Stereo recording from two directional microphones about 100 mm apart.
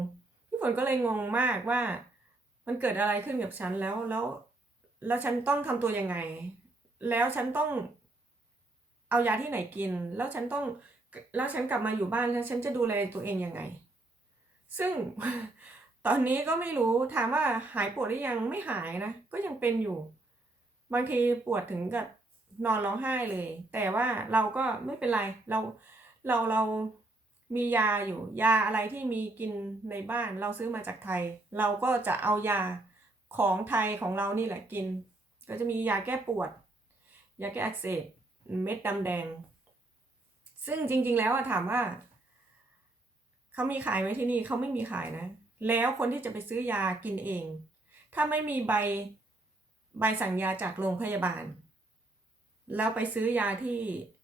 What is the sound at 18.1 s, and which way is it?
A woman's voice, 20° right (ahead or behind).